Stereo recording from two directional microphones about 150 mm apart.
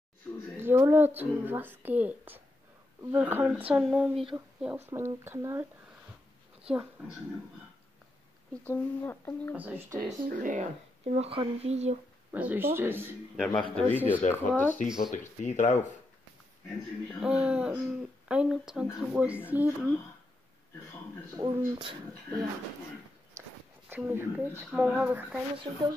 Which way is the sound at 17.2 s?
10° right (ahead or behind).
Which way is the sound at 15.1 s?
55° left (ahead or behind).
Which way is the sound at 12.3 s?
10° right (ahead or behind).